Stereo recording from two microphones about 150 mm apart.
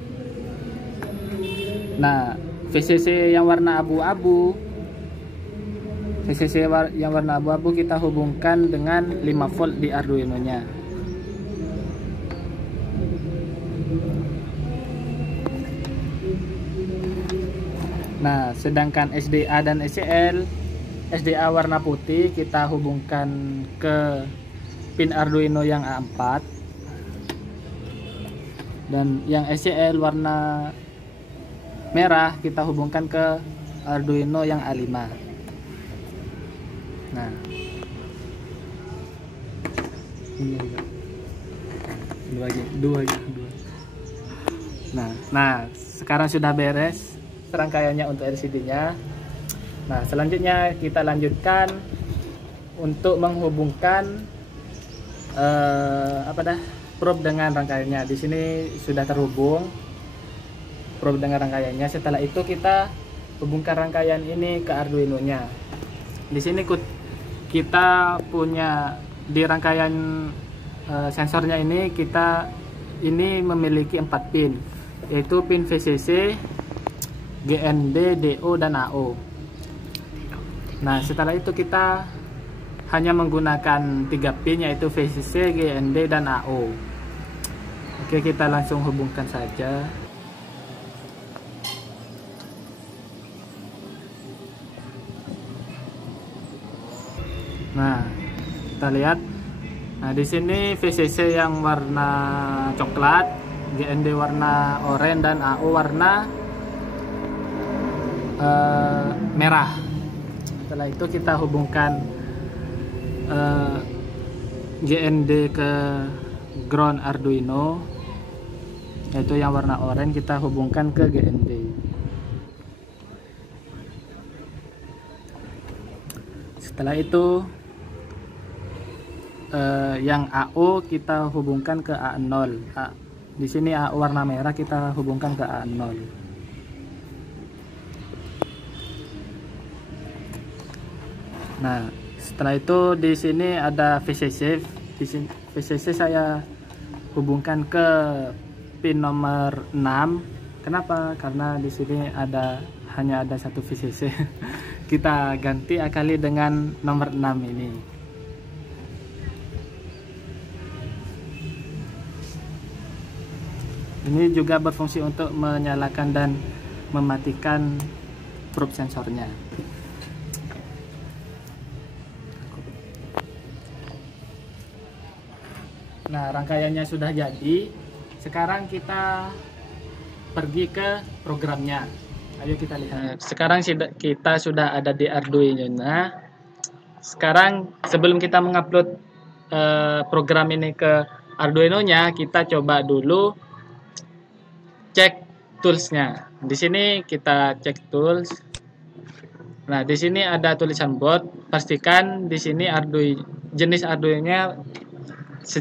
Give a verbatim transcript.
Nah, V C C yang warna abu-abu, V C C yang warna abu-abu kita hubungkan dengan lima volt di Arduino nya. Nah, sedangkan S D A dan S C L, S D A warna putih kita hubungkan ke pin Arduino yang A empat, dan yang S C L warna merah kita hubungkan ke Arduino yang A lima. Nah, ini juga dua aja, dua aja, dua. Nah, nah sekarang sudah beres serangkaiannya untuk L C D-nya. Nah, selanjutnya kita lanjutkan untuk menghubungkan uh, apa dah probe dengan rangkaiannya. Di sini sudah terhubung probe dengan rangkaiannya. Setelah itu kita hubungkan rangkaian ini ke Arduino-nya. Di sini kita punya di rangkaian uh, sensornya ini, kita ini memiliki empat pin, yaitu pin V C C, G N D, D O, dan A O. Nah, setelah itu kita hanya menggunakan tiga pin, yaitu V C C, G N D, dan A O. Oke, kita langsung hubungkan saja. Nah, kita lihat. Nah, di sini V C C yang warna coklat, G N D warna oranye, dan A O warna uh, merah. Setelah itu kita hubungkan uh, G N D ke ground Arduino, yaitu yang warna oranye kita hubungkan ke G N D. Setelah itu Uh, yang A O kita hubungkan ke A nol. A, di sini A O warna merah kita hubungkan ke A nol. Nah, setelah itu di sini ada V C C. Di sini V C C saya hubungkan ke pin nomor enam. Kenapa? Karena di sini ada hanya ada satu V C C. Kita ganti akali dengan nomor enam ini. Ini juga berfungsi untuk menyalakan dan mematikan probe sensornya. Nah, rangkaiannya sudah jadi. Sekarang kita pergi ke programnya. Ayo kita lihat. Sekarang kita sudah ada di Arduino. Nah, sekarang sebelum kita mengupload uh, program ini ke Arduino-nya, kita coba dulu cek toolsnya. Di sini kita cek tools. Nah, di sini ada tulisan board. Pastikan di sini Arduino, jenis Arduino-nya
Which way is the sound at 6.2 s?
15° left (ahead or behind).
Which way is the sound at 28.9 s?
25° left (ahead or behind).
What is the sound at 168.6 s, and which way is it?
Speech, 25° left (ahead or behind).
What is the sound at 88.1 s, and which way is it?
A man's voice, 15° left (ahead or behind).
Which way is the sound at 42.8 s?
5° left (ahead or behind).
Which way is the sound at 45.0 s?
10° left (ahead or behind).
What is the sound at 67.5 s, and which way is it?
Speech, centre (ahead or behind).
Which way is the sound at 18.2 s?
25° left (ahead or behind).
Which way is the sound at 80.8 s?
20° left (ahead or behind).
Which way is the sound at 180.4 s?
10° left (ahead or behind).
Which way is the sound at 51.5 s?
20° left (ahead or behind).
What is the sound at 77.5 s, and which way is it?
A man's voice, 20° left (ahead or behind).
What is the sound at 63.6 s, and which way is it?
Speech, 10° left (ahead or behind).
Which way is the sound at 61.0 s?
10° left (ahead or behind).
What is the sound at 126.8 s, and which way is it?
Speech, 5° right (ahead or behind).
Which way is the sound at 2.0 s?
30° left (ahead or behind).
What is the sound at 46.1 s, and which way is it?
Speech, 15° left (ahead or behind).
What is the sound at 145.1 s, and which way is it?
Speech, 20° left (ahead or behind).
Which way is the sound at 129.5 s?
5° left (ahead or behind).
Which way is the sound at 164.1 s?
10° left (ahead or behind).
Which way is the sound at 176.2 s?
15° left (ahead or behind).